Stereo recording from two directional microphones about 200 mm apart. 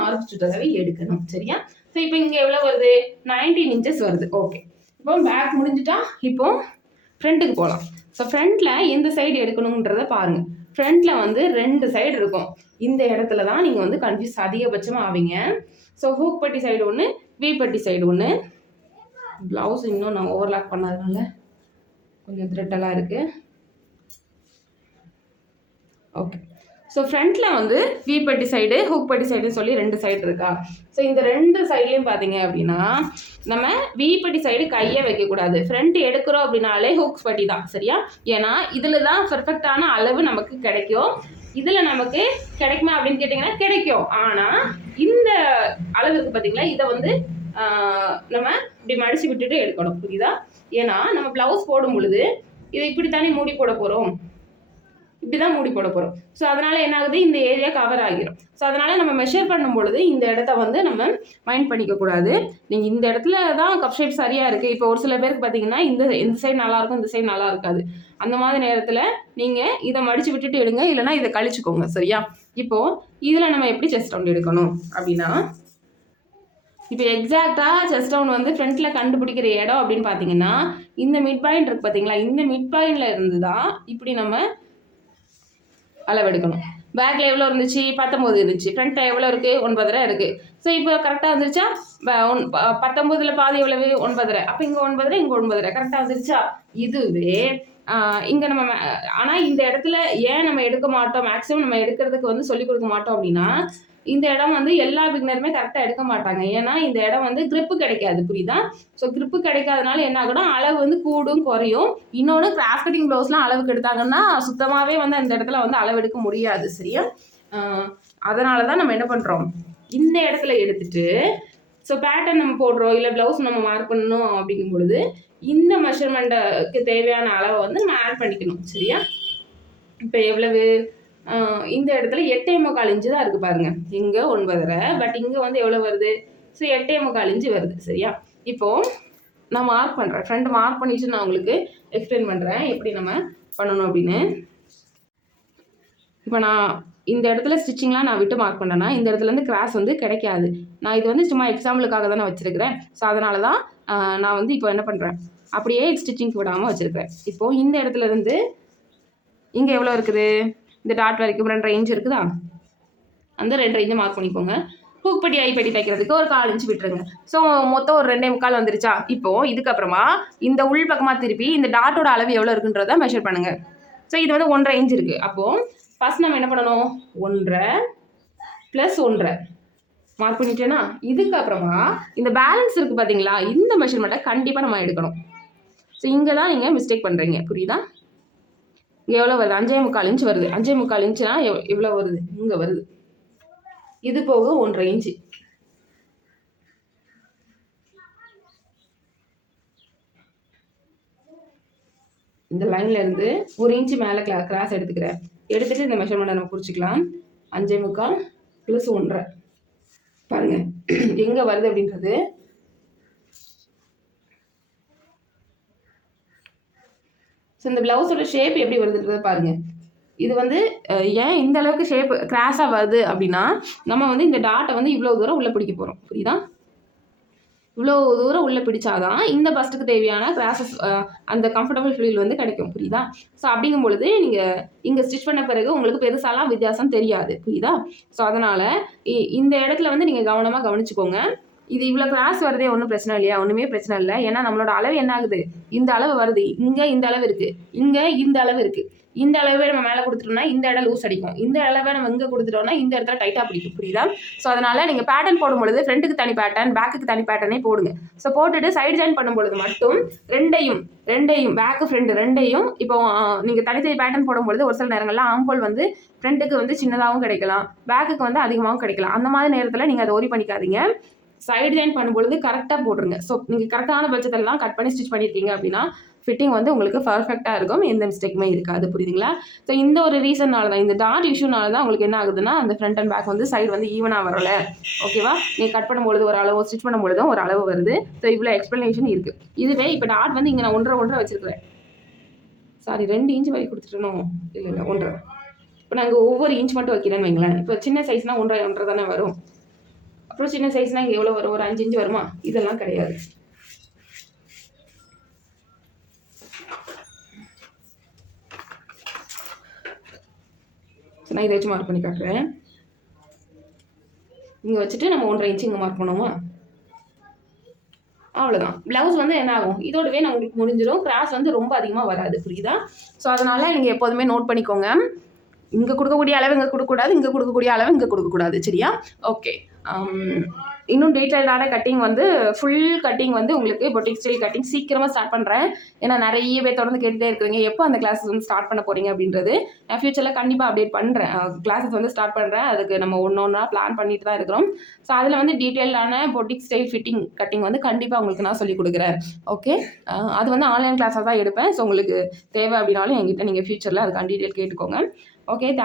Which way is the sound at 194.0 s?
35° right (ahead or behind).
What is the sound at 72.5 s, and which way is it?
A woman's voice, 20° right (ahead or behind).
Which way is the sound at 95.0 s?
30° right (ahead or behind).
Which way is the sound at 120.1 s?
35° right (ahead or behind).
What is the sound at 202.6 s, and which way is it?
Speech, 30° right (ahead or behind).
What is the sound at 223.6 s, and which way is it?
A woman's voice, 25° right (ahead or behind).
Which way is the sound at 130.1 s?
35° right (ahead or behind).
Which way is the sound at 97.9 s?
20° right (ahead or behind).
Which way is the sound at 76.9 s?
30° right (ahead or behind).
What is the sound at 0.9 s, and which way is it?
A woman's voice, 35° right (ahead or behind).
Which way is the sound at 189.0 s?
20° right (ahead or behind).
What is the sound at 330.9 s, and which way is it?
Speech, 15° right (ahead or behind).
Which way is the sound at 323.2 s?
15° right (ahead or behind).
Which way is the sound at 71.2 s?
Centre (ahead or behind).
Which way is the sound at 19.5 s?
25° right (ahead or behind).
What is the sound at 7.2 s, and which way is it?
A woman's voice, 30° right (ahead or behind).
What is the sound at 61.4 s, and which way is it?
A woman's voice, 20° right (ahead or behind).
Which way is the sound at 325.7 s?
20° right (ahead or behind).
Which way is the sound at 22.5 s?
35° right (ahead or behind).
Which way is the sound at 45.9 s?
40° right (ahead or behind).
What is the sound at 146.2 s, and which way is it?
A woman's voice, 25° right (ahead or behind).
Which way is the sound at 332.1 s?
15° right (ahead or behind).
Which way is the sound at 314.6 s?
30° right (ahead or behind).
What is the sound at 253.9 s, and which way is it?
A woman's voice, 5° right (ahead or behind).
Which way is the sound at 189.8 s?
20° right (ahead or behind).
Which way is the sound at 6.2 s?
10° right (ahead or behind).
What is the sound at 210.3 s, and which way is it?
Speech, 40° right (ahead or behind).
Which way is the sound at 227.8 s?
25° right (ahead or behind).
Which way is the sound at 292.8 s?
25° right (ahead or behind).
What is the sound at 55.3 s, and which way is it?
A woman's voice, 40° right (ahead or behind).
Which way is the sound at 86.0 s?
25° right (ahead or behind).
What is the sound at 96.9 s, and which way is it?
A woman's voice, 35° right (ahead or behind).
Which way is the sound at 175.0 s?
30° right (ahead or behind).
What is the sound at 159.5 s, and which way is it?
A man's voice, 15° right (ahead or behind).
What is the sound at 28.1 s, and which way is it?
A woman's voice, 5° left (ahead or behind).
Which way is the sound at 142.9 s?
30° right (ahead or behind).